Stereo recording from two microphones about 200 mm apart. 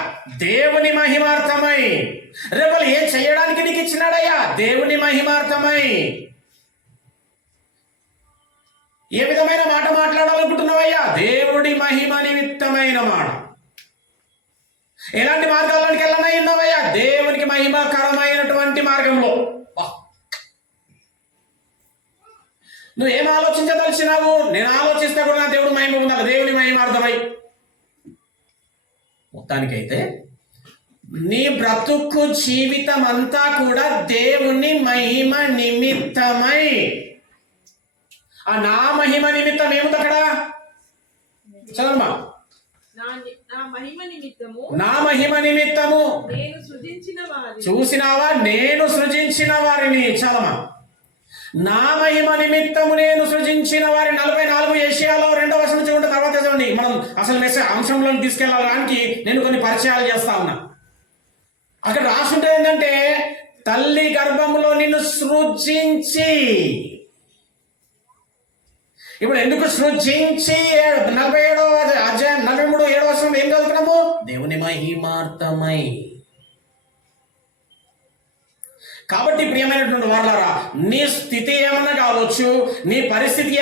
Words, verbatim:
దేవుని మహిమార్థమై. రేపు ఏం చేయడానికి నీకు ఇచ్చినాడయ్యా? దేవుని మహిమార్థమై. ఏ విధమైన మాట మాట్లాడాలనుకుంటున్నావయ్యా? దేవుడి మహిమ నిమిత్తమైన మాట. ఎలాంటి మార్గాల్లోకి వెళ్ళనై ఉన్నావయ్యా? దేవునికి మహిమకరమైనటువంటి మార్గంలో. నువ్వేం ఆలోచించదలిచినావు? నేను ఆలోచిస్తే కూడా నా దేవుడు మహిమ ఉండాలి, దేవుని మహిమార్థమై. మొత్తానికైతే నీ బ్రతుకు జీవితం అంతా కూడా దేవుని మహిమ నిమిత్తమై. ఆ నా మహిమ నిమిత్తం ఏముంది అక్కడ? చదవమ్మా. నా మహిమ నిమిత్తము చూసినావా? నేను సృజించిన వారిని. చదవమ్మా. నా మహిమ నిమిత్తము నేను సృజించిన వారి. నలభై నాలుగు ఏషియాలో రెండవ వచనం చూడండి, తర్వాత చూడండి. మనం అసలు మెసేజ్ అంశంలో తీసుకెళ్ళడానికి నేను కొన్ని పరిచయాలు చేస్తా ఉన్నా. అక్కడ రాసుంటే ఏంటంటే, తల్లి గర్భంలో నిన్ను సృజించి. ఇప్పుడు ఎందుకు సృజించి? నలభై ఏడవ అధ్యాయం నలభై మూడు ఏడవ వచనం ఏం చదువుతున్నాము? దేవుని మహిమార్థమై. కాబట్టి ప్రియమైనటువంటి వారలారా, నీ స్థితి ఏమన్నా కావచ్చు, నీ పరిస్థితి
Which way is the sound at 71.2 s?
50° left (ahead or behind).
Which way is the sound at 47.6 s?
50° left (ahead or behind).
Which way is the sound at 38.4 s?
50° left (ahead or behind).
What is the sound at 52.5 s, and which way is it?
A man's voice, 50° left (ahead or behind).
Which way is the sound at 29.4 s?
50° left (ahead or behind).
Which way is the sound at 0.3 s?
50° left (ahead or behind).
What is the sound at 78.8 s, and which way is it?
A man's voice, 50° left (ahead or behind).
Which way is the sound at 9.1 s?
50° left (ahead or behind).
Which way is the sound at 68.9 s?
50° left (ahead or behind).